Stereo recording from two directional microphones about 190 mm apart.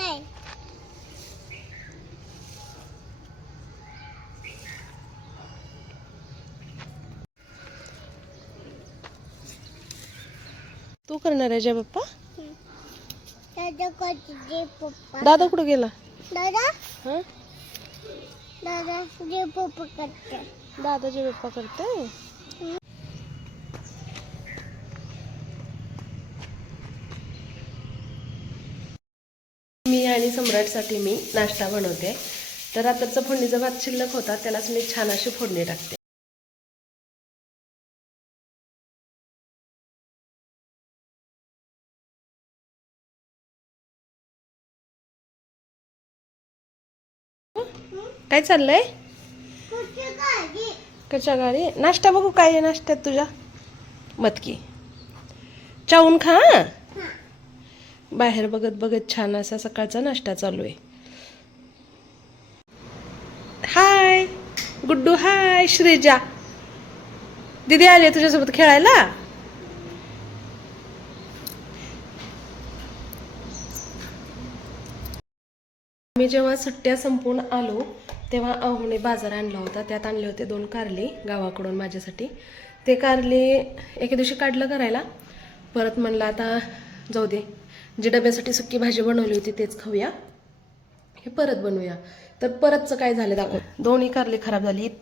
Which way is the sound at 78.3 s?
15° right (ahead or behind).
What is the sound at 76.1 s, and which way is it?
A woman's voice, 5° right (ahead or behind).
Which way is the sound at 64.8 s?
5° right (ahead or behind).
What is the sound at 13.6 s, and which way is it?
A child's voice, 40° left (ahead or behind).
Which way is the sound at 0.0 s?
5° left (ahead or behind).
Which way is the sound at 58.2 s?
Centre (ahead or behind).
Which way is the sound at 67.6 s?
10° right (ahead or behind).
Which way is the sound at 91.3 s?
Centre (ahead or behind).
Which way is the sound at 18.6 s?
20° left (ahead or behind).